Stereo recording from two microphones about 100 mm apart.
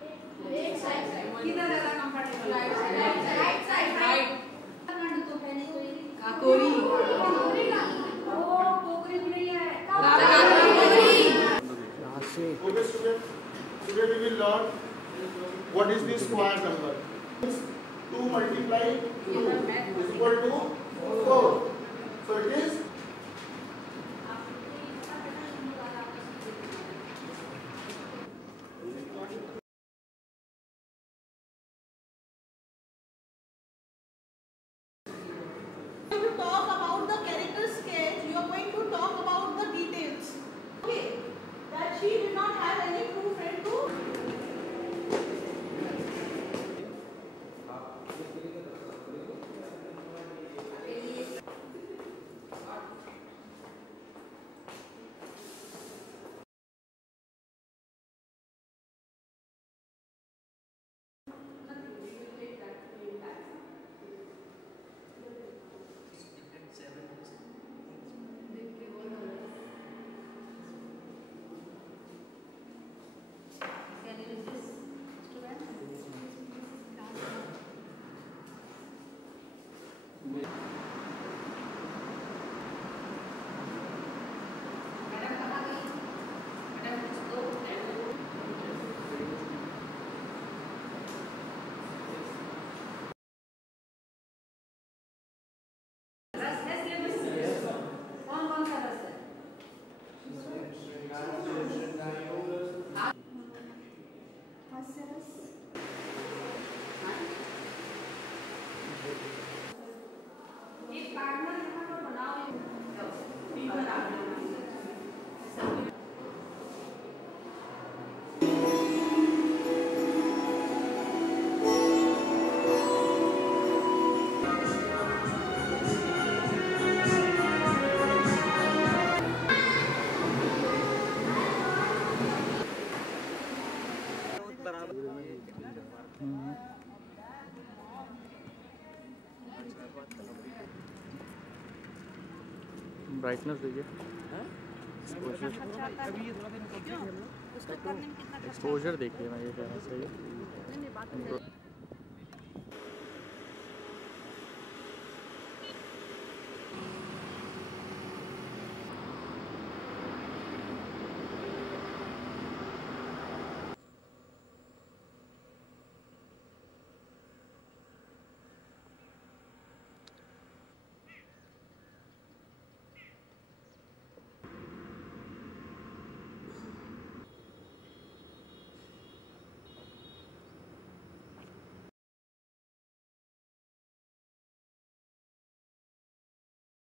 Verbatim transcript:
एक साइड किधर ज्यादा comfortable right side right side right command तो पहले कोई कोरी ओ कोकरी भी नहीं है कोकरी यहां से okay student today we will learn what is the square number. two multiply two is equal to four. So it is brightness देखिए, एक्सपोजर देखिए, मैं ये कहना चाहिए।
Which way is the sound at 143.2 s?
15° left (ahead or behind).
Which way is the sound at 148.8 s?
5° left (ahead or behind).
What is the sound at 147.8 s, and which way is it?
Speech, 20° left (ahead or behind).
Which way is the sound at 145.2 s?
20° left (ahead or behind).